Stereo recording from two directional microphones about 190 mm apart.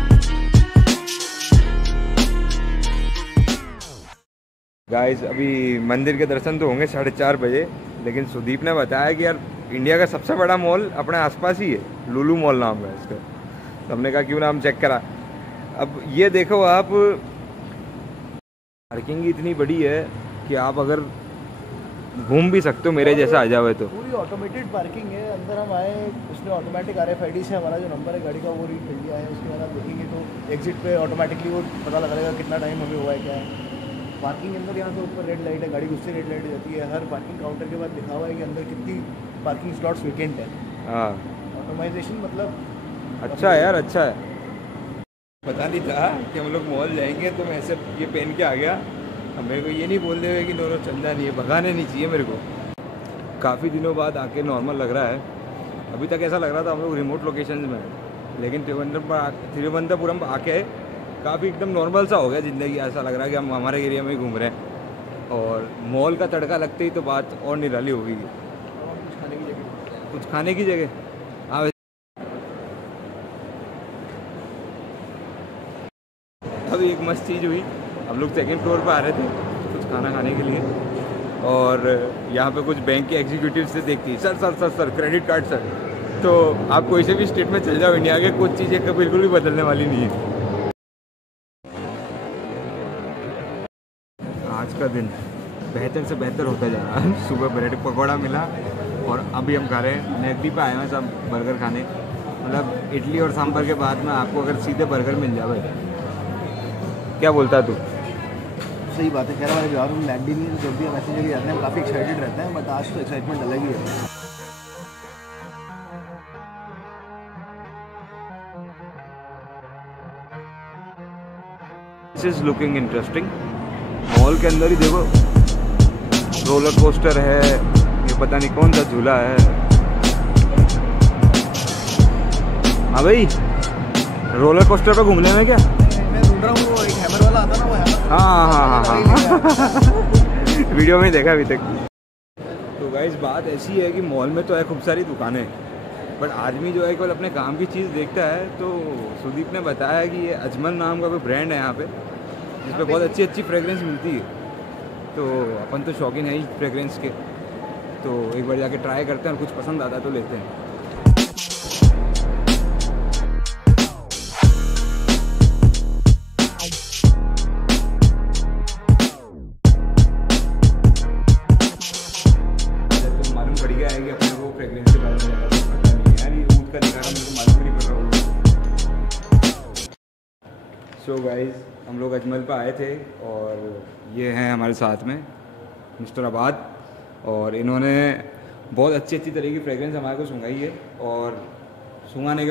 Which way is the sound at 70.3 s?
35° left (ahead or behind).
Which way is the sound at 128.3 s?
Centre (ahead or behind).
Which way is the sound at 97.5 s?
20° left (ahead or behind).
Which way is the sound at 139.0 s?
Centre (ahead or behind).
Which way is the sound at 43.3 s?
15° left (ahead or behind).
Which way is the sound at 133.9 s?
5° left (ahead or behind).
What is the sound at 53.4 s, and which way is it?
A man's voice, 25° left (ahead or behind).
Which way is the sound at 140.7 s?
15° left (ahead or behind).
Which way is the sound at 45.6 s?
25° left (ahead or behind).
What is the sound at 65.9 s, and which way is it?
Speech, 30° left (ahead or behind).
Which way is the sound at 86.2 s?
25° left (ahead or behind).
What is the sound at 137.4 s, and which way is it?
Speech, centre (ahead or behind).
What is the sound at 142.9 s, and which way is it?
Speech, 25° left (ahead or behind).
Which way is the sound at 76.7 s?
30° left (ahead or behind).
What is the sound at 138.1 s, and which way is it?
Speech, 20° left (ahead or behind).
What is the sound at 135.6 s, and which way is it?
Music, centre (ahead or behind).